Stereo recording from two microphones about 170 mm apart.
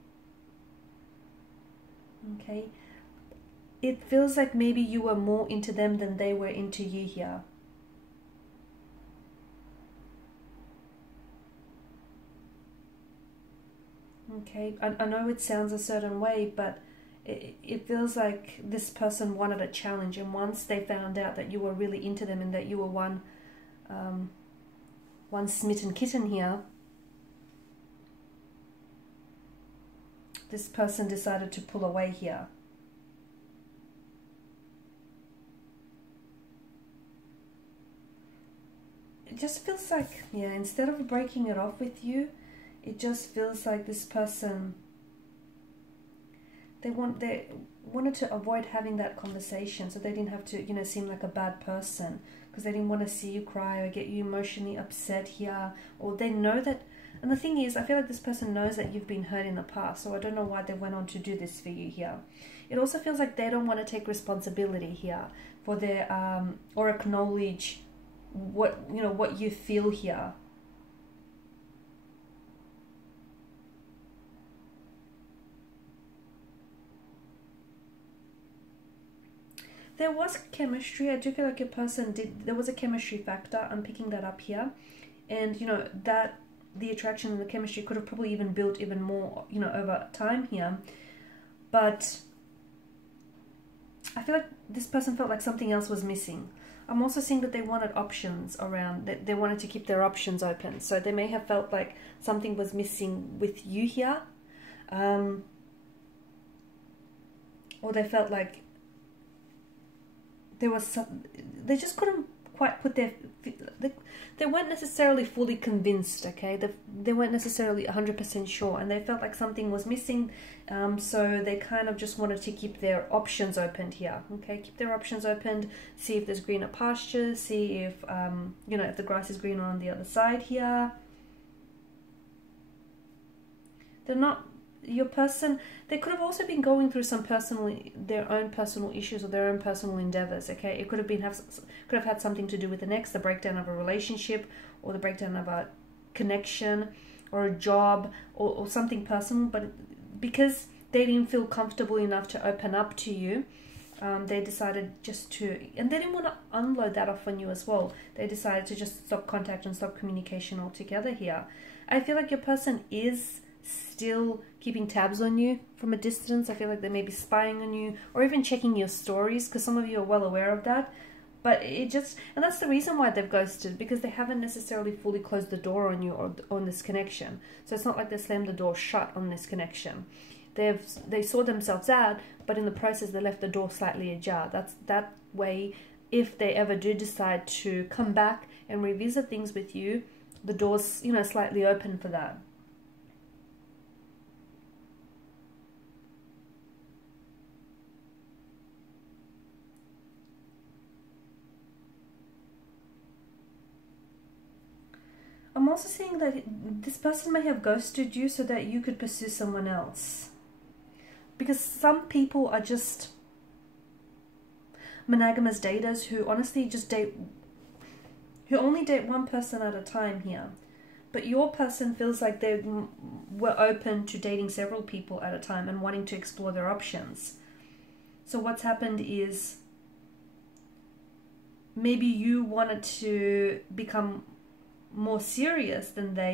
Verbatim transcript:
Okay, it feels like maybe you were more into them than they were into you here. Okay, I, I know it sounds a certain way, but it, it feels like this person wanted a challenge, and once they found out that you were really into them and that you were one um, one smitten kitten here, this person decided to pull away here. It just feels like, yeah, instead of breaking it off with you, it just feels like this person, they want they wanted to avoid having that conversation, so they didn't have to, you know, seem like a bad person, because they didn't want to see you cry or get you emotionally upset here, or they know that. And the thing is, I feel like this person knows that you've been hurt in the past, so I don't know why they went on to do this for you here. It also feels like they don't want to take responsibility here for their um or acknowledge what, you know, what you feel here. There was chemistry. I do feel like a person did, there was a chemistry factor. I'm picking that up here. And, you know, that the attraction and the chemistry could have probably even built even more, you know, over time here. But I feel like this person felt like something else was missing. I'm also seeing that they wanted options around, that they wanted to keep their options open. So they may have felt like something was missing with you here. Um, or they felt like there was some, they just couldn't quite put their, they, they weren't necessarily fully convinced, okay? They, they weren't necessarily one hundred percent sure, and they felt like something was missing, um, so they kind of just wanted to keep their options opened here, okay? Keep their options opened, see if there's greener pastures, see if, um, you know, if the grass is greener on the other side here. They're not, your person, they could have also been going through some personal, their own personal issues or their own personal endeavors, okay? It could have been, have, could have had something to do with an ex, the breakdown of a relationship, or the breakdown of a connection, or a job, or, or something personal, but because they didn't feel comfortable enough to open up to you, um, they decided just to, and they didn't want to unload that off on you as well. They decided to just stop contact and stop communication altogether here. I feel like your person is still keeping tabs on you from a distance. I feel like they may be spying on you, or even checking your stories, because some of you are well aware of that. But it just, and that's the reason why they've ghosted, because they haven't necessarily fully closed the door on you or on this connection. So it's not like they slammed the door shut on this connection. They've they saw themselves out, but in the process they left the door slightly ajar. That's that way. If they ever do decide to come back and revisit things with you, the door's, you know, slightly open for that. I'm also seeing that this person may have ghosted you so that you could pursue someone else. Because some people are just monogamous daters who honestly just date, who only date one person at a time here. But your person feels like they were open to dating several people at a time and wanting to explore their options. So what's happened is maybe you wanted to become more serious than they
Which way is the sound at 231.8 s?
40° left (ahead or behind).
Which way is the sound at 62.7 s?
50° left (ahead or behind).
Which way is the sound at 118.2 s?
45° left (ahead or behind).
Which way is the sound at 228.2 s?
45° left (ahead or behind).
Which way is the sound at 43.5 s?
50° left (ahead or behind).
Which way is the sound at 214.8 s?
45° left (ahead or behind).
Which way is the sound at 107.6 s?
45° left (ahead or behind).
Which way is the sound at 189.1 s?
45° left (ahead or behind).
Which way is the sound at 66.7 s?
50° left (ahead or behind).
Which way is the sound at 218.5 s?
45° left (ahead or behind).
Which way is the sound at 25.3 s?
45° left (ahead or behind).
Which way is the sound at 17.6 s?
50° left (ahead or behind).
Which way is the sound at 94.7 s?
45° left (ahead or behind).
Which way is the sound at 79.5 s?
40° left (ahead or behind).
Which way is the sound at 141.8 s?
40° left (ahead or behind).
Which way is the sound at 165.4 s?
55° left (ahead or behind).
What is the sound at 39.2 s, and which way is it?
A woman's voice, 45° left (ahead or behind).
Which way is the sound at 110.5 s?
45° left (ahead or behind).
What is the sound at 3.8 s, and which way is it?
A woman's voice, 45° left (ahead or behind).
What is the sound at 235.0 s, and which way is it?
Speech, 40° left (ahead or behind).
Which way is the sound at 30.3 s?
45° left (ahead or behind).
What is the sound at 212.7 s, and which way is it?
Speech, 50° left (ahead or behind).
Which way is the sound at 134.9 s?
45° left (ahead or behind).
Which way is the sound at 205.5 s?
45° left (ahead or behind).